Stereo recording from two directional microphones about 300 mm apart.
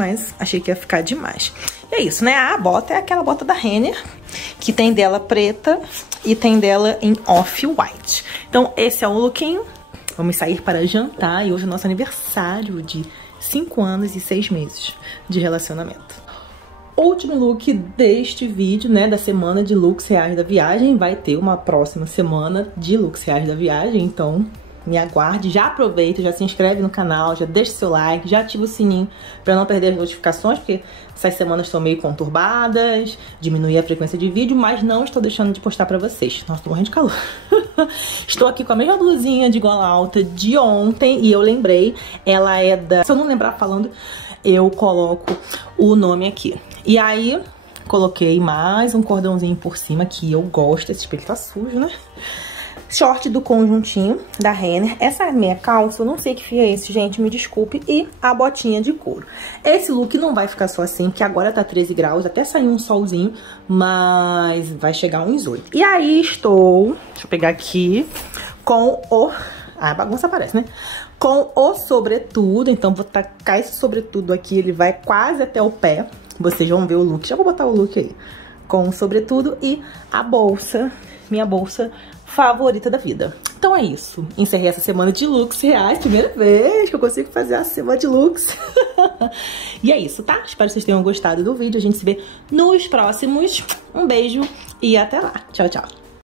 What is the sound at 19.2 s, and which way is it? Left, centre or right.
Speech, centre.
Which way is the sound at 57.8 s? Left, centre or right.
Centre.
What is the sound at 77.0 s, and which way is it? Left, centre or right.
Speech, centre.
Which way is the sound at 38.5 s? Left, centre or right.
Centre.